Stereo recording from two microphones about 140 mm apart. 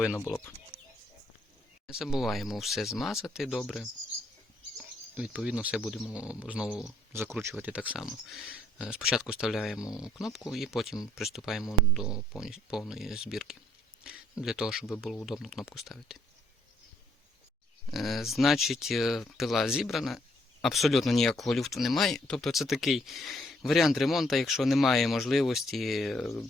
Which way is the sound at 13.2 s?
5° right (ahead or behind).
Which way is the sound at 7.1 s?
20° right (ahead or behind).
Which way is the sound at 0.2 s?
15° left (ahead or behind).